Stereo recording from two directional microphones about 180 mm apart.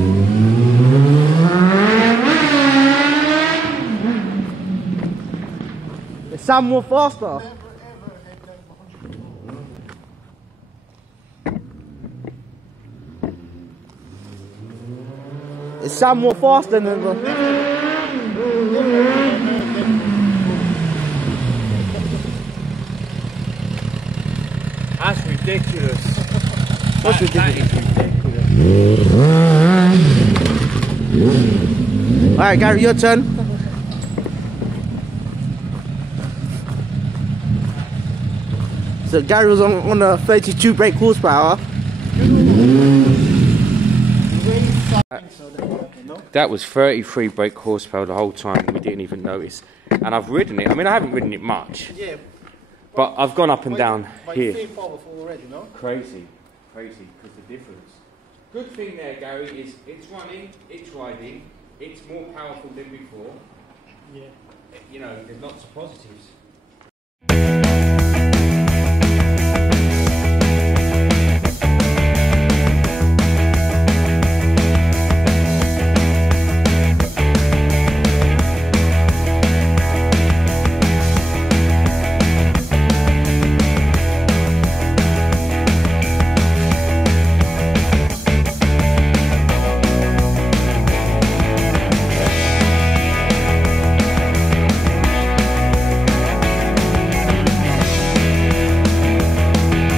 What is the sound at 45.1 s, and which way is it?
Speech, 10° right (ahead or behind).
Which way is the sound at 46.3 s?
5° right (ahead or behind).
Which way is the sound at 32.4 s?
5° right (ahead or behind).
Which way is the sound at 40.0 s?
20° right (ahead or behind).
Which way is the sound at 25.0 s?
10° right (ahead or behind).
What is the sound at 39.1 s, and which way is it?
A man's voice, 20° right (ahead or behind).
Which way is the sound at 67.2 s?
Centre (ahead or behind).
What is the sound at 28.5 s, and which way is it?
Vehicle, 45° left (ahead or behind).